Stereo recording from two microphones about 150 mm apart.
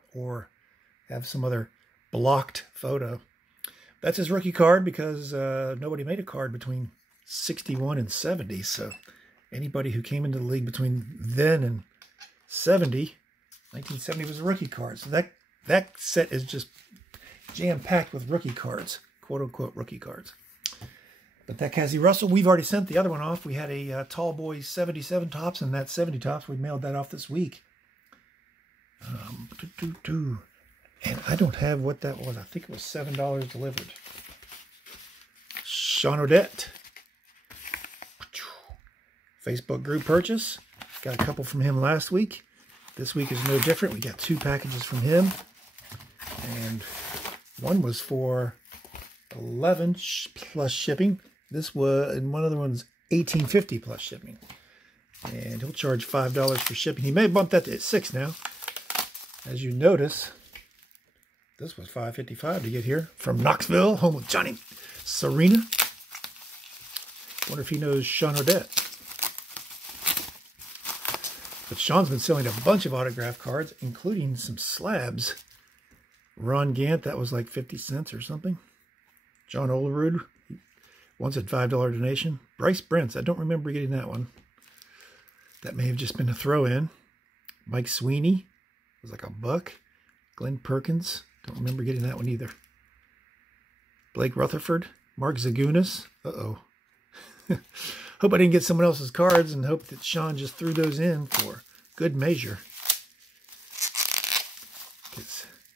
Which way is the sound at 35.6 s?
Centre (ahead or behind).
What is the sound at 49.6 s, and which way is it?
Speech, 10° left (ahead or behind).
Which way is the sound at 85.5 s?
5° right (ahead or behind).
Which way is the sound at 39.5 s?
Centre (ahead or behind).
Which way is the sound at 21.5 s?
70° right (ahead or behind).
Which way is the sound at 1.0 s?
15° left (ahead or behind).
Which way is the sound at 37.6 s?
60° left (ahead or behind).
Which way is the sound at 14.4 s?
25° right (ahead or behind).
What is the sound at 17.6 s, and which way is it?
Speech, 20° right (ahead or behind).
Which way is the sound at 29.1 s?
10° right (ahead or behind).